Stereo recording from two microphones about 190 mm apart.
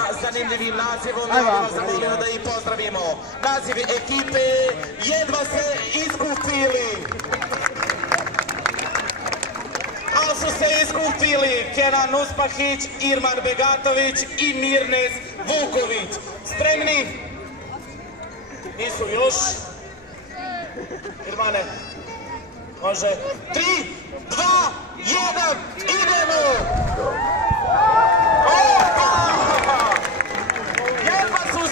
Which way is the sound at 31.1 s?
10° left (ahead or behind).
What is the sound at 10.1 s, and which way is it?
A man's voice, 20° left (ahead or behind).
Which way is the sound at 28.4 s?
5° left (ahead or behind).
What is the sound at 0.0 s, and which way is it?
A man's voice, 20° left (ahead or behind).